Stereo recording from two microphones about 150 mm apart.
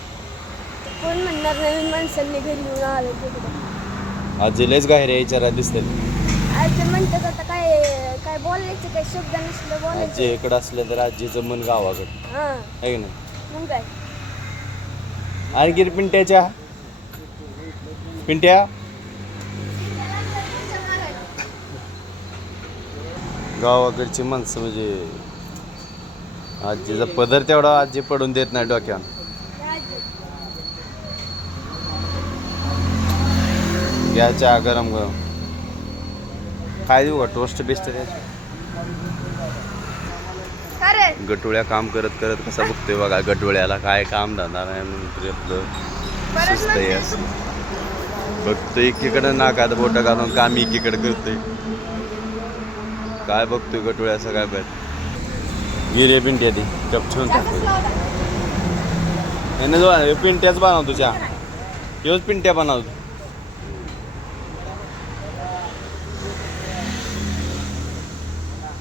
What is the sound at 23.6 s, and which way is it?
Speech, 25° left (ahead or behind).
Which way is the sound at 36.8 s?
45° left (ahead or behind).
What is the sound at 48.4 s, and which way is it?
Speech, 15° left (ahead or behind).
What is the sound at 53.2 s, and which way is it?
Speech, 15° left (ahead or behind).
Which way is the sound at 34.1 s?
40° left (ahead or behind).